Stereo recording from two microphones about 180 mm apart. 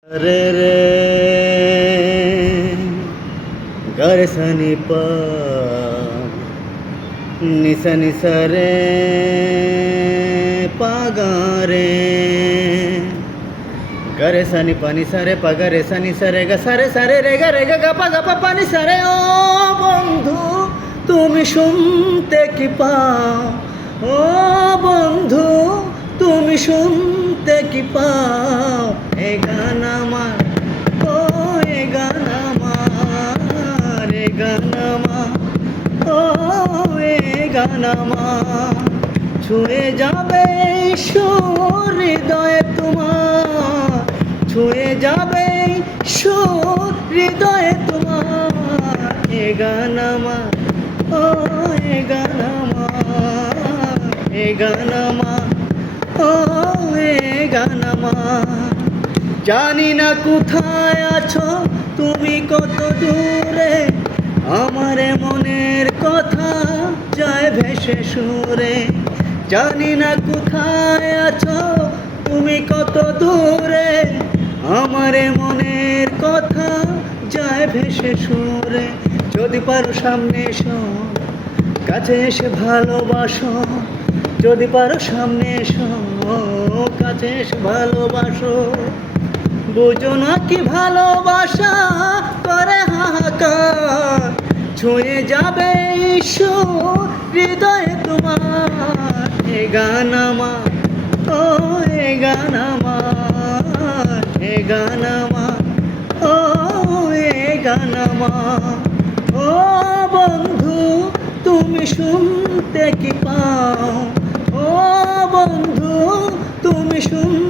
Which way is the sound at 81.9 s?
5° left (ahead or behind).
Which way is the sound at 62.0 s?
Centre (ahead or behind).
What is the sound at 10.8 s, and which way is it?
Mantra, 5° left (ahead or behind).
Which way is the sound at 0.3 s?
35° right (ahead or behind).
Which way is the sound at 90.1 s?
Centre (ahead or behind).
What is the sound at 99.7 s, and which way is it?
Music, centre (ahead or behind).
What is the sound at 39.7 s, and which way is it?
Music, centre (ahead or behind).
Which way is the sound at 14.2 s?
Centre (ahead or behind).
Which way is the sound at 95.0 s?
Centre (ahead or behind).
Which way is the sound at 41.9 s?
Centre (ahead or behind).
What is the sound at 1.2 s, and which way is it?
Music, 5° left (ahead or behind).